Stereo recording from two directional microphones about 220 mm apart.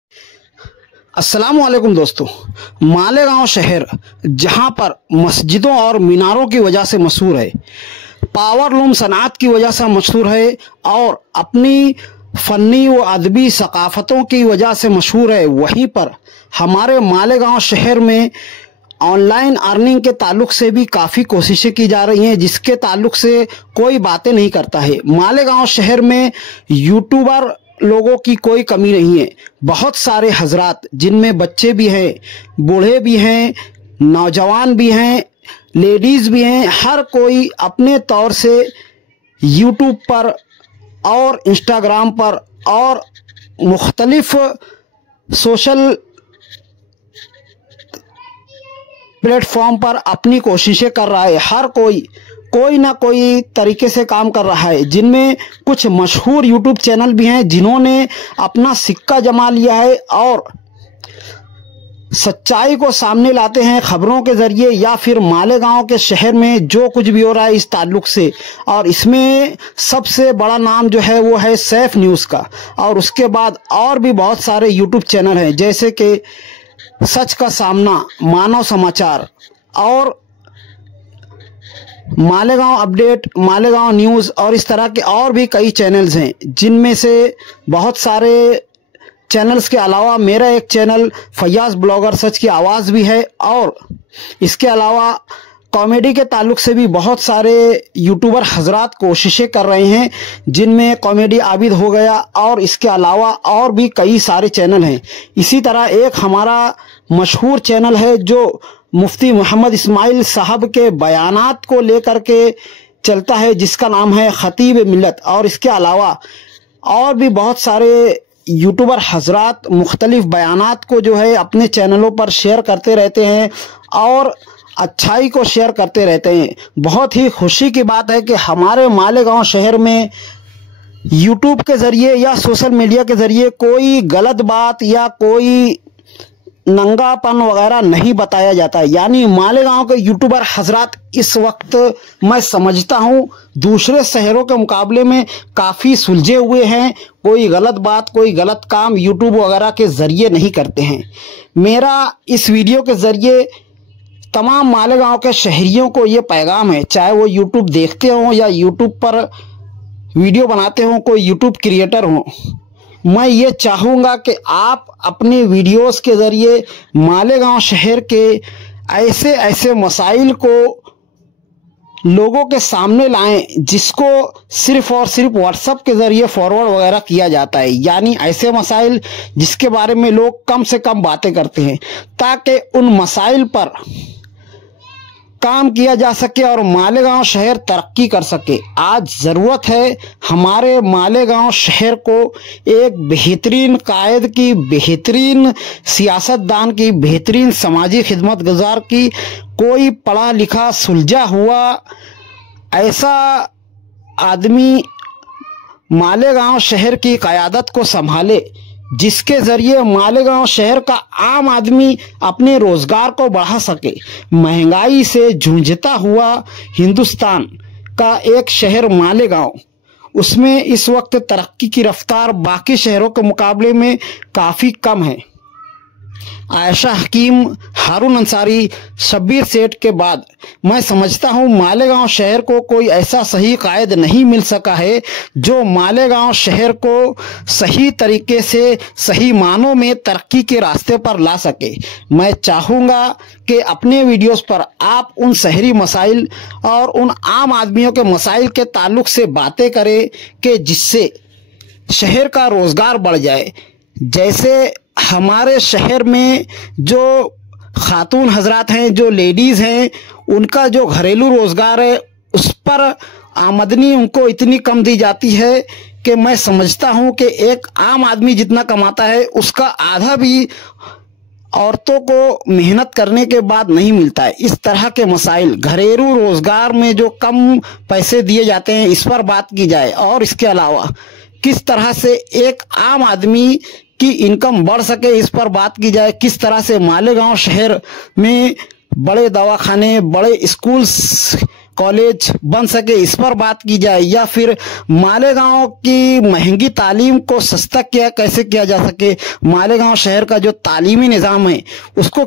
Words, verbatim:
अस्सलामुअलैकुम दोस्तों, मालेगांव शहर जहां पर मस्जिदों और मीनारों की वजह से मशहूर है, पावर लूम सनात की वजह से मशहूर है और अपनी फ़नी व अदबी सकाफ़तों की वजह से मशहूर है, वहीं पर हमारे मालेगांव शहर में ऑनलाइन अर्निंग के ताल्लुक से भी काफ़ी कोशिशें की जा रही हैं, जिसके ताल्लुक से कोई बातें नहीं करता है। मालेगांव शहर में यूट्यूबर लोगों की कोई कमी नहीं है। बहुत सारे हजरात, जिनमें बच्चे भी हैं, बूढ़े भी हैं, नौजवान भी हैं, लेडीज़ भी हैं, हर कोई अपने तौर से यूट्यूब पर और इंस्टाग्राम पर और मुख्तलिफ सोशल प्लेटफॉर्म पर अपनी कोशिशें कर रहा है। हर कोई कोई ना कोई तरीके से काम कर रहा है, जिनमें कुछ मशहूर यूट्यूब चैनल भी हैं जिन्होंने अपना सिक्का जमा लिया है और सच्चाई को सामने लाते हैं खबरों के ज़रिए या फिर मालेगांव के शहर में जो कुछ भी हो रहा है इस ताल्लुक से। और इसमें सबसे बड़ा नाम जो है वो है सैफ न्यूज़ का, और उसके बाद और भी बहुत सारे यूट्यूब चैनल हैं जैसे कि सच का सामना, मानव समाचार और मालेगांव अपडेट, मालेगांव न्यूज़ और इस तरह के और भी कई चैनल्स हैं, जिनमें से बहुत सारे चैनल्स के अलावा मेरा एक चैनल फैयाज ब्लॉगर सच की आवाज़ भी है। और इसके अलावा कॉमेडी के ताल्लुक से भी बहुत सारे यूट्यूबर हजरात कोशिशें कर रहे हैं, जिनमें कॉमेडी आबिद हो गया और इसके अलावा और भी कई सारे चैनल हैं। इसी तरह एक हमारा मशहूर चैनल है जो मुफ्ती मोहम्मद इस्माइल साहब के बयानात को लेकर के चलता है, जिसका नाम है खतीब मिल्लत। और इसके अलावा और भी बहुत सारे यूट्यूबर हजरात मुख्तलिफ बयानात को जो है अपने चैनलों पर शेयर करते रहते हैं और अच्छाई को शेयर करते रहते हैं। बहुत ही खुशी की बात है कि हमारे मालेगांव शहर में यूट्यूब के ज़रिए या सोशल मीडिया के ज़रिए कोई गलत बात या कोई नंगापन वगैरह नहीं बताया जाता। यानी मालेगांव के यूट्यूबर हजरात इस वक्त मैं समझता हूँ दूसरे शहरों के मुकाबले में काफ़ी सुलझे हुए हैं, कोई गलत बात, कोई गलत काम यूट्यूब वगैरह के ज़रिए नहीं करते हैं। मेरा इस वीडियो के ज़रिए तमाम मालेगांव के शहरियों को ये पैगाम है, चाहे वो यूट्यूब देखते हों या यूट्यूब पर वीडियो बनाते हों, कोई यूट्यूब क्रिएटर हो, मैं ये चाहूँगा कि आप अपने वीडियोस के ज़रिए मालेगांव शहर के ऐसे ऐसे मसाइल को लोगों के सामने लाएं जिसको सिर्फ़ और सिर्फ व्हाट्सएप के ज़रिए फॉरवर्ड वगैरह किया जाता है, यानी ऐसे मसाइल जिसके बारे में लोग कम से कम बातें करते हैं, ताकि उन मसाइल पर काम किया जा सके और मालेगांव शहर तरक्की कर सके। आज ज़रूरत है हमारे मालेगांव शहर को एक बेहतरीन कायद की, बेहतरीन सियासतदान की, बेहतरीन समाजी खिदमत गुजार की, कोई पढ़ा लिखा सुलझा हुआ ऐसा आदमी मालेगांव शहर की क़यादत को संभाले, जिसके ज़रिए मालेगांव शहर का आम आदमी अपने रोज़गार को बढ़ा सके। महंगाई से जूझता हुआ हिंदुस्तान का एक शहर मालेगांव, उसमें इस वक्त तरक्की की रफ्तार बाकी शहरों के मुकाबले में काफ़ी कम है। आयशा हकीम, हारून अंसारी, शब्बीर सेठ के बाद मैं समझता हूँ मालेगांव शहर को कोई ऐसा सही कायद नहीं मिल सका है जो मालेगांव शहर को सही तरीके से, सही मानों में तरक्की के रास्ते पर ला सके। मैं चाहूँगा कि अपने वीडियोस पर आप उन शहरी मसाइल और उन आम आदमियों के मसाइल के ताल्लुक से बातें करें कि जिससे शहर का रोज़गार बढ़ जाए। जैसे हमारे शहर में जो खातून हजरात हैं, जो लेडीज़ हैं, उनका जो घरेलू रोज़गार है उस पर आमदनी उनको इतनी कम दी जाती है कि मैं समझता हूं कि एक आम आदमी जितना कमाता है उसका आधा भी औरतों को मेहनत करने के बाद नहीं मिलता है। इस तरह के मसाइल घरेलू रोज़गार में जो कम पैसे दिए जाते हैं, इस पर बात की जाए और इसके अलावा किस तरह से एक आम आदमी की इनकम बढ़ सके, इस पर बात की जाए। किस तरह से मालेगांव शहर में बड़े दवाखाने, बड़े स्कूल्स, कॉलेज बन सके, इस पर बात की जाए। या फिर मालेगांव की महंगी तालीम को सस्ता किया कैसे किया जा सके, मालेगांव शहर का जो तालीमी निज़ाम है उसको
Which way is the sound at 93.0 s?
40° left (ahead or behind).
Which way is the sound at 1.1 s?
40° left (ahead or behind).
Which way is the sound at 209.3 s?
40° left (ahead or behind).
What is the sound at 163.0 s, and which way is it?
Speech, 30° left (ahead or behind).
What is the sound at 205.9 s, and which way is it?
Speech, 40° left (ahead or behind).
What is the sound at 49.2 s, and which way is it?
Speech, 35° left (ahead or behind).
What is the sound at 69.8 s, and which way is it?
Speech, 30° left (ahead or behind).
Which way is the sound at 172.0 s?
30° left (ahead or behind).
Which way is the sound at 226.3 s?
40° left (ahead or behind).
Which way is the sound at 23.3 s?
40° left (ahead or behind).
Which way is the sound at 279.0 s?
45° left (ahead or behind).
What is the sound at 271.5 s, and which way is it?
Speech, 50° left (ahead or behind).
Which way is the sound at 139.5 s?
35° left (ahead or behind).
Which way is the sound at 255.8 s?
50° left (ahead or behind).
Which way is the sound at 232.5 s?
35° left (ahead or behind).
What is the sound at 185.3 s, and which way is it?
Speech, 35° left (ahead or behind).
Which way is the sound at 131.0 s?
35° left (ahead or behind).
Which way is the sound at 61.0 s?
30° left (ahead or behind).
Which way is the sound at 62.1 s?
30° left (ahead or behind).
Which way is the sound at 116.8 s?
30° left (ahead or behind).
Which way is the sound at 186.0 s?
35° left (ahead or behind).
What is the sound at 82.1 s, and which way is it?
Speech, 35° left (ahead or behind).